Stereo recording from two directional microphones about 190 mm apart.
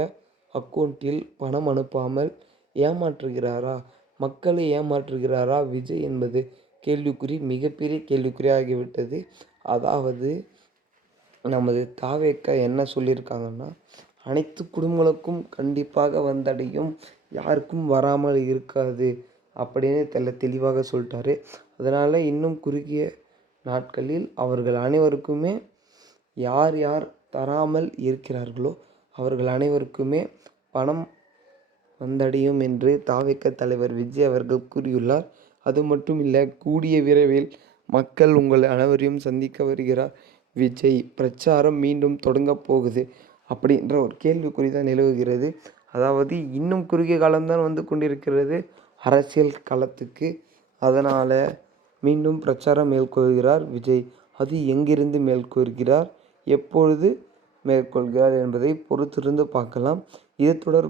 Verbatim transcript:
அக்கவுண்டில் பணம் அனுப்பாமல் ஏமாற்றுகிறாரா, மக்களை ஏமாற்றுகிறாரா விஜய் என்பது கேள்விக்குறி, மிகப்பெரிய கேள்விக்குறியாகிவிட்டது. அதாவது நமது தாவேக்க என்ன சொல்லியிருக்காங்கன்னா, அனைத்து குடும்பங்களுக்கும் கண்டிப்பாக வந்தடையும், யாருக்கும் வராமல் இருக்காது அப்படின்னு தெல்ல தெளிவாக சொல்லிட்டாரு. அதனால் இன்னும் குறுகிய நாட்களில் அவர்கள் அனைவருக்குமே யார் யார் தராமல் இருக்கிறார்களோ அவர்கள் அனைவருக்குமே பணம் வந்தடையும் என்று தாவேக்க தலைவர் விஜய் அவர்கள் கூறியுள்ளார். அது மட்டும் இல்லை, கூடிய விரைவில் மக்கள் உங்கள் அனைவரையும் சந்திக்க வருகிறார் விஜய், பிரச்சாரம் மீண்டும் தொடங்க போகுது அப்படின்ற ஒரு கேள்விக்குறி தான் நிலவுகிறது. அதாவது இன்னும் குறுகிய காலம்தான் வந்து கொண்டிருக்கிறது அரசியல் களத்துக்கு. அதனால் மீண்டும் பிரச்சாரம் மேற்கொள்கிறார் விஜய். அது எங்கிருந்து மேற்கொள்கிறார், எப்பொழுது மேற்கொள்கிறார் என்பதை பொறுத்திருந்து பார்க்கலாம். இது தொடர்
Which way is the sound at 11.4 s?
35° right (ahead or behind).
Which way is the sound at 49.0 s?
25° right (ahead or behind).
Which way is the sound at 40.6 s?
50° right (ahead or behind).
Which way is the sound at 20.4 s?
20° right (ahead or behind).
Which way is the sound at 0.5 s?
30° right (ahead or behind).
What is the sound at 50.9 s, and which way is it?
Speech, 25° right (ahead or behind).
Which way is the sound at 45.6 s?
15° right (ahead or behind).